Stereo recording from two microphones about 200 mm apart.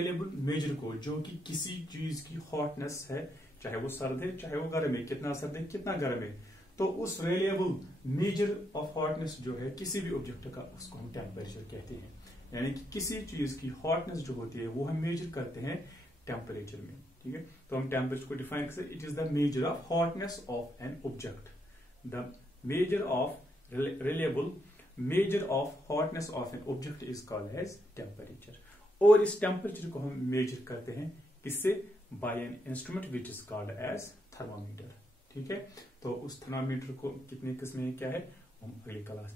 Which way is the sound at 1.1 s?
20° left (ahead or behind).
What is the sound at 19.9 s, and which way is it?
Speech, 20° left (ahead or behind).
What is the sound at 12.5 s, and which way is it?
A man's voice, 15° left (ahead or behind).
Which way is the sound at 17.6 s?
10° left (ahead or behind).